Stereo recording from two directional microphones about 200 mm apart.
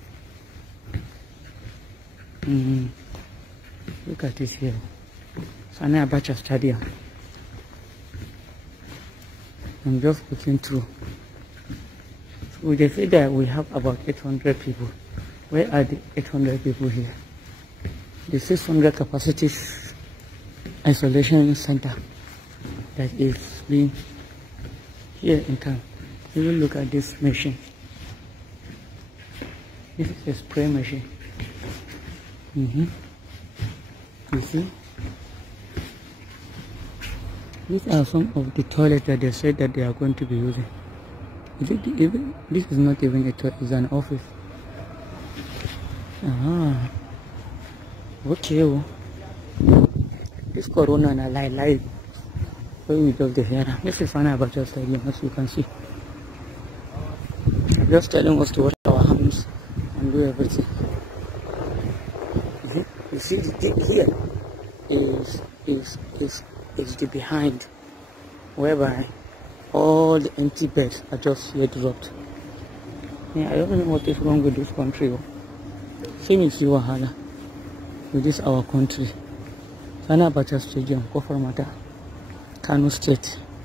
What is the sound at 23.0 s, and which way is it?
Speech, 10° right (ahead or behind).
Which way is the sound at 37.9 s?
30° right (ahead or behind).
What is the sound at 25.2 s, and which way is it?
Speech, 5° right (ahead or behind).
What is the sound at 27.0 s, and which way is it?
Speech, 15° right (ahead or behind).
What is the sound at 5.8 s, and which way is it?
Speech, centre (ahead or behind).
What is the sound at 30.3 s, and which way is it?
Speech, 10° right (ahead or behind).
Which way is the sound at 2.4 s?
50° left (ahead or behind).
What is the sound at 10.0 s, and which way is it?
Speech, 15° right (ahead or behind).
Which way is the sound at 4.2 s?
10° right (ahead or behind).